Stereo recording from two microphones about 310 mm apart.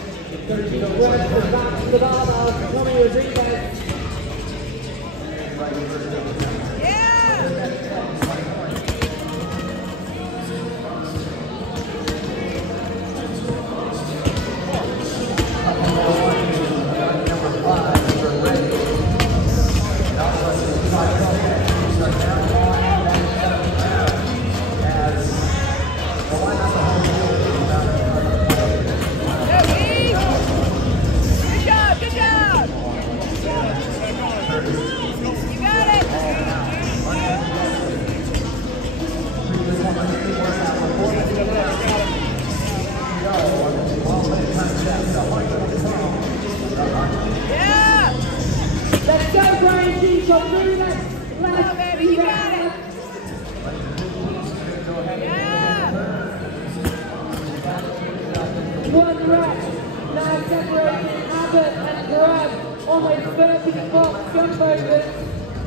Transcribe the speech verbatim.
Almost thirty box jump overs.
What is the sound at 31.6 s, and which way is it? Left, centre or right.
Music, left.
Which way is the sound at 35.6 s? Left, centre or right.
Left.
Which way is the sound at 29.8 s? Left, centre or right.
Left.